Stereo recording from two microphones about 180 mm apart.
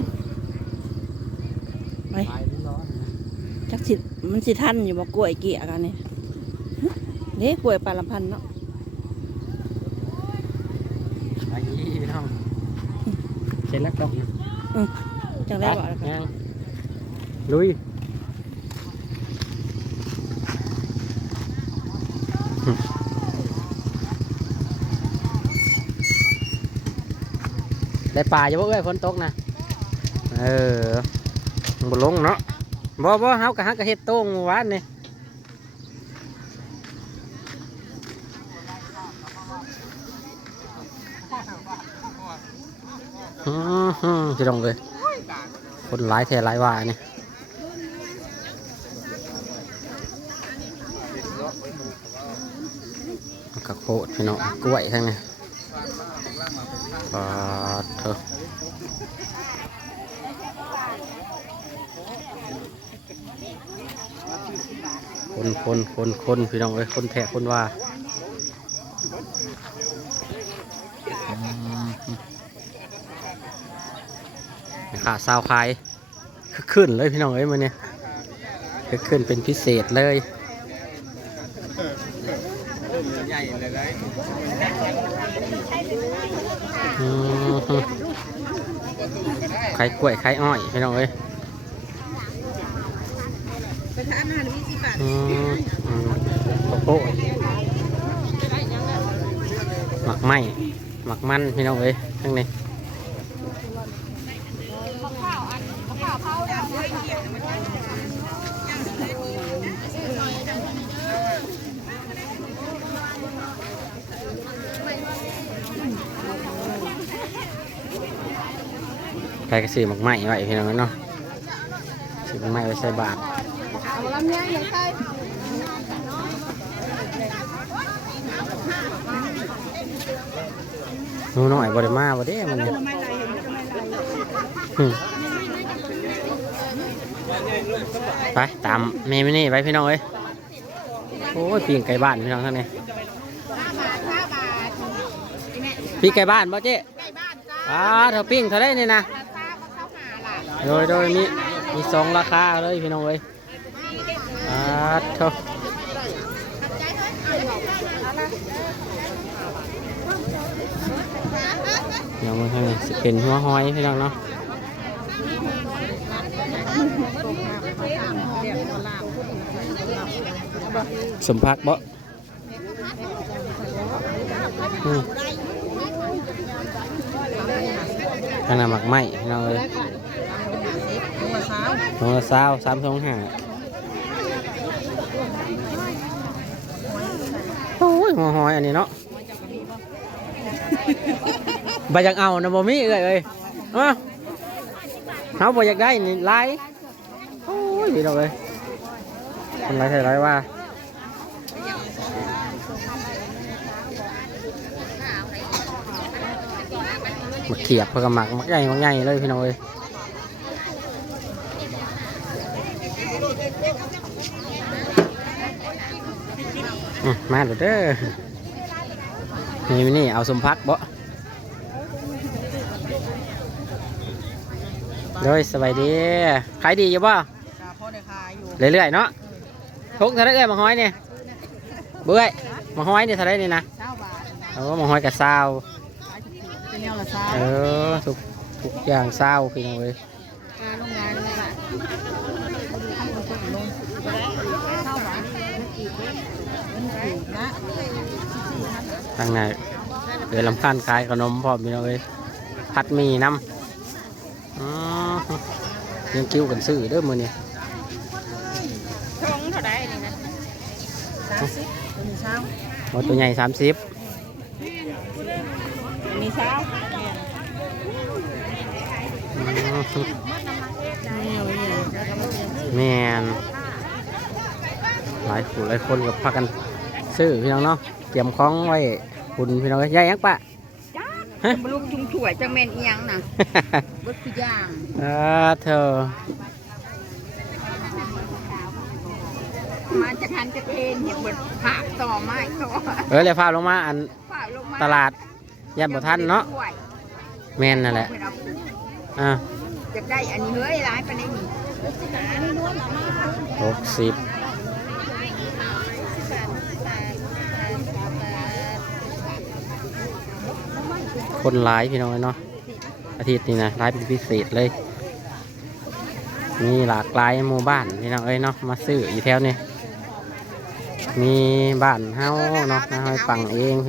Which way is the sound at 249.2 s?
5° left (ahead or behind).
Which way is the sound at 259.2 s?
45° left (ahead or behind).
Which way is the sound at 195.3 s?
15° right (ahead or behind).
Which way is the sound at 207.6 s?
15° left (ahead or behind).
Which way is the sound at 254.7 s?
25° left (ahead or behind).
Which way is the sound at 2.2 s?
35° right (ahead or behind).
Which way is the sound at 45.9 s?
15° left (ahead or behind).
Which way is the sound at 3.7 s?
35° right (ahead or behind).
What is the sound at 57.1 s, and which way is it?
Cricket, 10° left (ahead or behind).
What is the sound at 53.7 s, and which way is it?
Speech, 20° left (ahead or behind).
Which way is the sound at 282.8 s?
25° right (ahead or behind).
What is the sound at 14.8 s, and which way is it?
Speech, 35° right (ahead or behind).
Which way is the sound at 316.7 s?
10° left (ahead or behind).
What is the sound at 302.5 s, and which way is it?
Vehicle, 40° right (ahead or behind).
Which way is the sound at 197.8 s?
20° right (ahead or behind).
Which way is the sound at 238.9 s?
20° right (ahead or behind).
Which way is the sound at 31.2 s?
45° left (ahead or behind).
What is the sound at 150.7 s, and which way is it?
Speech, 25° left (ahead or behind).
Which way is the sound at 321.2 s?
5° left (ahead or behind).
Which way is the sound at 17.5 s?
20° left (ahead or behind).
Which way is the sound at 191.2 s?
45° left (ahead or behind).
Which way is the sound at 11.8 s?
Centre (ahead or behind).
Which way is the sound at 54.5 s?
20° left (ahead or behind).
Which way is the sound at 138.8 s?
Centre (ahead or behind).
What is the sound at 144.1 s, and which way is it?
Vehicle, 15° left (ahead or behind).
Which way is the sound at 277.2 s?
25° left (ahead or behind).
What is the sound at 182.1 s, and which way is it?
Speech, 40° left (ahead or behind).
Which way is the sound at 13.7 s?
50° left (ahead or behind).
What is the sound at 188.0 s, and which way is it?
Speech, 20° right (ahead or behind).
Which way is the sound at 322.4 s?
75° left (ahead or behind).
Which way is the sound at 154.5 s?
25° left (ahead or behind).